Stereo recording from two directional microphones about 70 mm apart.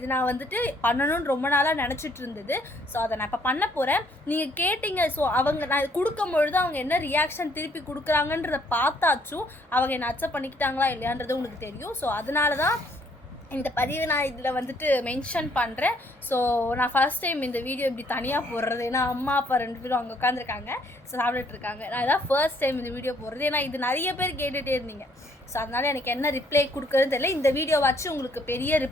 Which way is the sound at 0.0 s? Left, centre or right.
Left.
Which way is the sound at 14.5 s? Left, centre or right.
Left.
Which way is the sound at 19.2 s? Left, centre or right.
Left.